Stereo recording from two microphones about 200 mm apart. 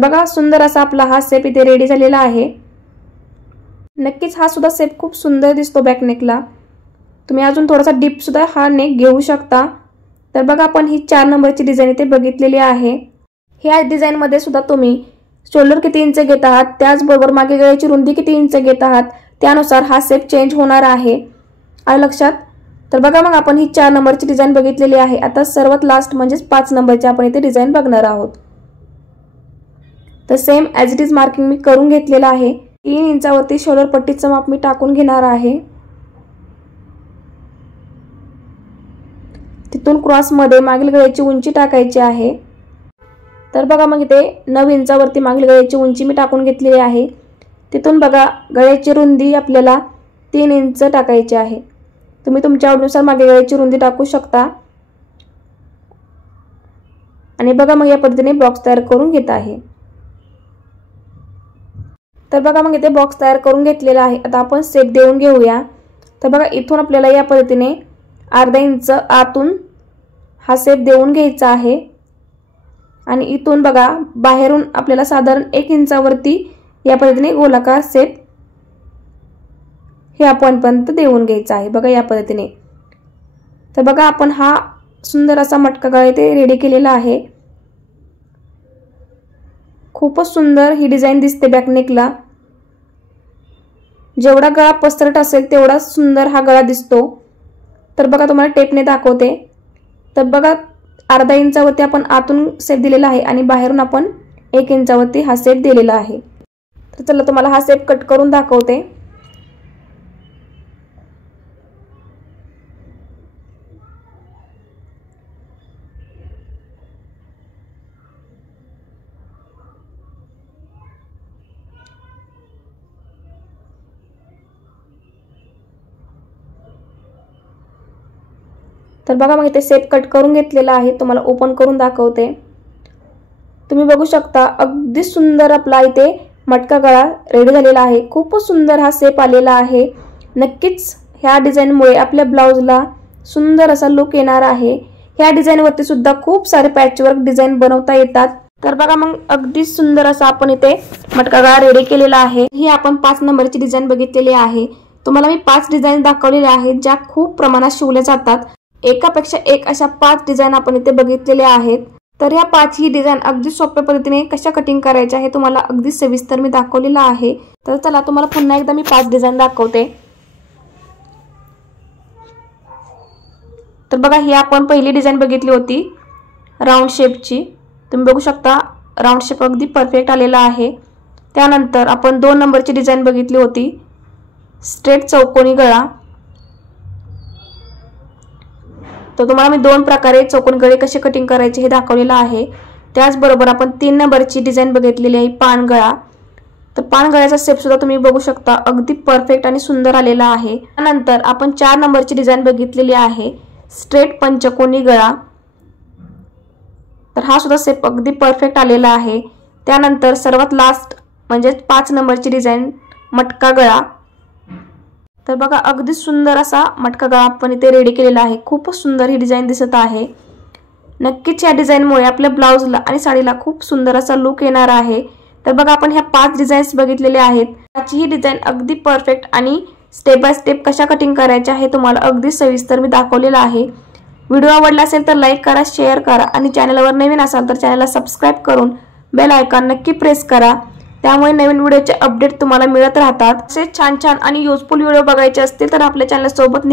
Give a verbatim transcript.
बघा सुंदर असा आपला हा सेप इथे रेडी झालेला आहे। नक्कीच हा सुद्धा सेप खूप सुंदर दिसतो बॅक नेकला। तुम्ही अजून थोडासा डीप सुद्धा हा नेक घेऊ शकता। तर बघा आपण ही चार नंबरची डिझाइन इथे बघितलेली आहे। ह्या डिझाइन मध्ये सुद्धा तुम्ही शोल्डर किती इंच घेत आहात, त्याचबरोबर मागे गळ्याची रुंदी किती इंच घेत आहात त्यानुसार हा सेप चेंज होणार आहे, आलं लक्षात। तर बघा मग आपण ही चार नंबरची डिझाइन बघितलेली आहे। आता सर्वात लास्ट म्हणजे पाच नंबरची आपण इथे डिझाइन बघणार आहोत। तर same as it is marking मी करून घेतलेलं आहे। तीन इंचावरती शोल्डर पट्टीचं माप मी टाकून घेणार आहे। तिथून क्रॉस मध्ये मागील गळ्याची उंची टाकायची आहे। तर बघा मग इथे नऊ इंचावरती मागील गळ्याची उंची मी टाकून घेतलेली आहे। तिथून बघा गळ्याची रुंदी आपल्याला तीन इंच टाकायची आहे। तुम्ही तुमच्या आवडीनुसार मागे गळ्याची रुंदी टाकू शकता। आणि बघा मग या पद्धतीने बॉक्स तयार करून घेत आहे। तर बघा मग इथे बॉक्स तयार करून घेतलेला आहे। आता आपण सेप देऊन घेऊया। तर बघा इथून आपल्याला या पद्धतीने अर्धा इंच आतून हा सेप देऊन घ्यायचा आहे। आणि इथून बघा बाहेरून आपल्याला साधारण एक इंचावरती या पद्धतीने गोलाकार सेप हे आपण पर्यंत देऊन घ्यायचा आहे, बघा या पद्धतीने। तर बघा आपण हा सुंदर असा मटका गळा इथे रेडी केलेला आहे। खूपच सुंदर ही डिझाइन दिसते बॅक नेकला। जेवढा गळा पसरट असेल तेवढा सुंदर हा गळा दिसतो। तर बघा तुम्हाला टेपने दाखवते। तर बघा अर्धा इंचावरती आपण आतून सेप दिलेला आहे आणि बाहेरून आपण एक इंचावरती हा सेप दिलेला आहे। तर चला तुम्हाला हा सेप कट करून दाखवते। तर बघा मग इथे सेप कट करून घेतलेला आहे। तुम्हाला ओपन करून दाखवते। तुम्ही बघू शकता अगदी सुंदर आपला इथे मटका गळा रेडी झालेला आहे। खूपच सुंदर हा सेप आलेला आहे। नक्कीच ह्या डिझाइनमुळे आपल्या ब्लाउजला सुंदर असा लुक येणार आहे। ह्या डिझाइनवरती सुद्धा खूप सारे पॅचवर्क डिझाइन बनवता येतात। तर बघा मग अगदी सुंदर असा आपण इथे मटका गळा रेडी केलेला आहे। ही आपण पाच नंबरची डिझाइन बघितलेली आहे। तुम्हाला मी पाच डिझाइन दाखवलेल्या आहेत ज्या खूप प्रमाणात शिवल्या जातात। एकापेक्षा एक अशा पाच डिझाइन आपण इथे बघितलेल्या आहेत। तर या पाचही डिझाइन अगदी सोप्या पद्धतीने कशा कटिंग करायच्या हे तुम्हाला अगदी सविस्तर मी दाखवलेलं आहे। तर चला तुम्हाला पुन्हा एकदा मी पाच डिझाइन दाखवते। तर बघा ही आपण पहिली डिझाइन बघितली होती राऊंड शेपची। तुम्ही बघू शकता राऊंड शेप अगदी परफेक्ट आलेला आहे। त्यानंतर आपण दोन नंबरची डिझाइन बघितली होती स्ट्रेट चौकोनी गळा। तर तुम्हाला मी दोन प्रकारे चौकोनी गळे कसे कटिंग करायचे हे दाखवलेलं आहे। त्याचबरोबर आपण तीन नंबरची डिझाइन बघितलेली आहे पान गळा। तर पान गळ्याचा शेप सुद्धा तुम्ही बघू शकता अगदी परफेक्ट आणि सुंदर आलेला आहे। त्यानंतर आपण चार नंबरची डिझाइन बघितलेली आहे स्ट्रेट पंचकोनी गळा। तर हा सुद्धा शेप अगदी परफेक्ट आलेला आहे। त्यानंतर सर्वात लास्ट म्हणजे पाच नंबरची डिझाइन मटका गळा। तर बघा अगदी सुंदर असा मटका गळा आपण इथे रेडी केलेला आहे। खूपच सुंदर ही डिझाइन दिसत आहे। नक्कीच या डिझाइनमुळे आपल्या ब्लाउजला आणि साडीला खूप सुंदर असा लुक येणार आहे। तर बघा आपण ह्या पाच डिझाईन्स बघितलेले आहेत। याची ही डिझाइन अगदी परफेक्ट आणि स्टेप बाय स्टेप कशा कटिंग करायच्या हे तुम्हाला अगदी सविस्तर मी दाखवलेलं आहे। व्हिडिओ आवडला असेल तर लाईक करा, शेअर करा आणि चॅनलवर नवीन असाल तर चॅनलला सबस्क्राइब करून बेल आयकॉन नक्की प्रेस करा। त्यामुळे नवीन व्हिडिओचे अपडेट तुम्हाला मिळत राहतात। असे छान छान आणि युजफुल व्हिडिओ बघायचे असतील तर आपल्या चॅनल सोबत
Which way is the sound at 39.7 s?
15° left (ahead or behind).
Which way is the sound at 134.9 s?
15° left (ahead or behind).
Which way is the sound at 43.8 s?
20° left (ahead or behind).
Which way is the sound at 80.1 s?
15° left (ahead or behind).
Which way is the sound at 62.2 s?
15° left (ahead or behind).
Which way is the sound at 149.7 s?
15° left (ahead or behind).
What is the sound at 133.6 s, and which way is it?
Speech, 15° left (ahead or behind).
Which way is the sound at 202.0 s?
15° left (ahead or behind).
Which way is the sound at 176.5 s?
15° left (ahead or behind).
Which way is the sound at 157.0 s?
20° left (ahead or behind).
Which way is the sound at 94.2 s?
15° left (ahead or behind).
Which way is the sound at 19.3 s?
15° left (ahead or behind).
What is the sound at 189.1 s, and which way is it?
A woman's voice, 15° left (ahead or behind).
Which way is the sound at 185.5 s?
20° left (ahead or behind).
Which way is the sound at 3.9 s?
15° left (ahead or behind).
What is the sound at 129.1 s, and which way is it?
Speech, 15° left (ahead or behind).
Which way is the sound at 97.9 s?
15° left (ahead or behind).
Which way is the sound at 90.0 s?
15° left (ahead or behind).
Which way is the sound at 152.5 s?
20° left (ahead or behind).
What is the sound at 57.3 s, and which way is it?
A woman's voice, 20° left (ahead or behind).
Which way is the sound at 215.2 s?
20° left (ahead or behind).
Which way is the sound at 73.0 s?
20° left (ahead or behind).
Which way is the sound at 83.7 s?
20° left (ahead or behind).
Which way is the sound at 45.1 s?
20° left (ahead or behind).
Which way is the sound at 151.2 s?
10° left (ahead or behind).